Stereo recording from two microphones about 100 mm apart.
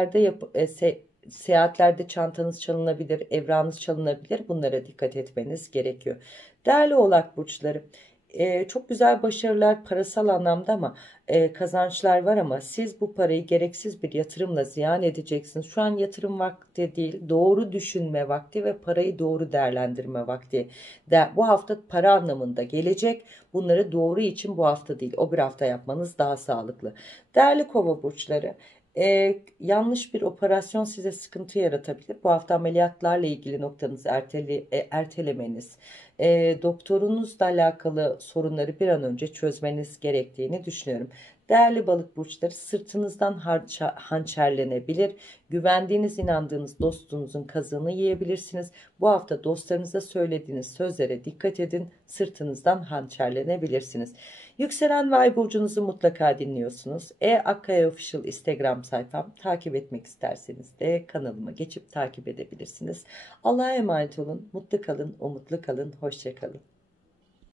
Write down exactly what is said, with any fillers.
Yap e, se seyahatlerde çantanız çalınabilir, evrağınız çalınabilir. Bunlara dikkat etmeniz gerekiyor. Değerli Oğlak burçları, e, çok güzel başarılar parasal anlamda ama e, kazançlar var ama siz bu parayı gereksiz bir yatırımla ziyan edeceksiniz. Şu an yatırım vakti değil, doğru düşünme vakti ve parayı doğru değerlendirme vakti. De, bu hafta para anlamında gelecek. Bunları doğru için bu hafta değil, o bir hafta yapmanız daha sağlıklı. Değerli Kova burçları, Ee, yanlış bir operasyon size sıkıntı yaratabilir. Bu hafta ameliyatlarla ilgili noktanızı ertele, e, ertelemeniz, e, doktorunuzla alakalı sorunları bir an önce çözmeniz gerektiğini düşünüyorum. Değerli Balık burçları, sırtınızdan harça, hançerlenebilir. Güvendiğiniz, inandığınız dostunuzun kazığını yiyebilirsiniz. Bu hafta dostlarınıza söylediğiniz sözlere dikkat edin. Sırtınızdan hançerlenebilirsiniz. Yükselen ve ay burcunuzu mutlaka dinliyorsunuz. E Akkaya Official Instagram sayfam, takip etmek isterseniz de kanalıma geçip takip edebilirsiniz. Allah'a emanet olun, mutlu kalın, umutlu kalın, hoşça kalın.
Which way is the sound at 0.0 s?
15° left (ahead or behind).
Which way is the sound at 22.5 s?
20° left (ahead or behind).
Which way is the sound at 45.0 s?
20° left (ahead or behind).